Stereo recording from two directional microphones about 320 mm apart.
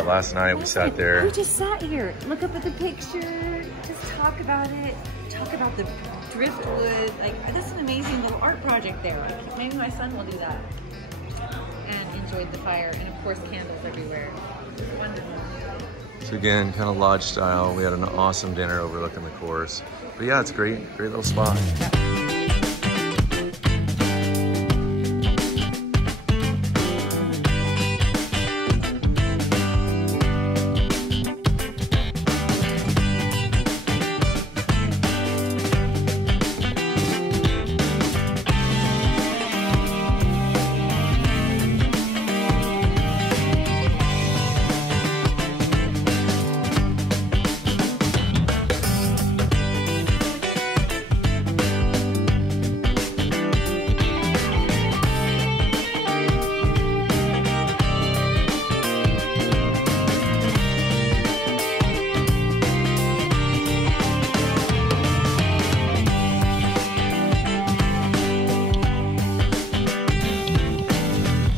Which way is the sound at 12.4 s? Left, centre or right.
Right.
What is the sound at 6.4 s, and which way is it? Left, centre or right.
Speech, right.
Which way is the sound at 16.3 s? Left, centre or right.
Centre.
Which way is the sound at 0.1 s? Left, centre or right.
Centre.